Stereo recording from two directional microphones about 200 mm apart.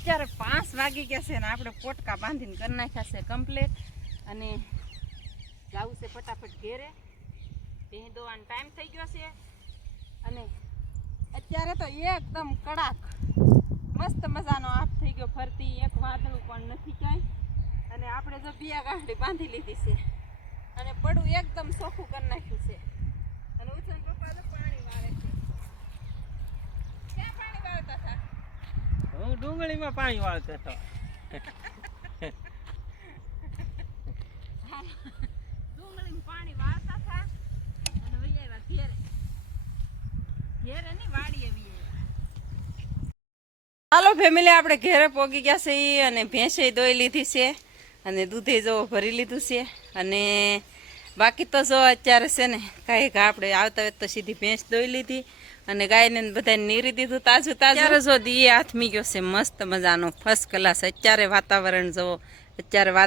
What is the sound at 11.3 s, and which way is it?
Speech, 15° left (ahead or behind).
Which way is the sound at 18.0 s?
15° left (ahead or behind).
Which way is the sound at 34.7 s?
25° left (ahead or behind).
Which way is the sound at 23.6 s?
45° left (ahead or behind).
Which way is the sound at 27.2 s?
45° left (ahead or behind).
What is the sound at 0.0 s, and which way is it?
Speech, 10° left (ahead or behind).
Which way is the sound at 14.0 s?
15° left (ahead or behind).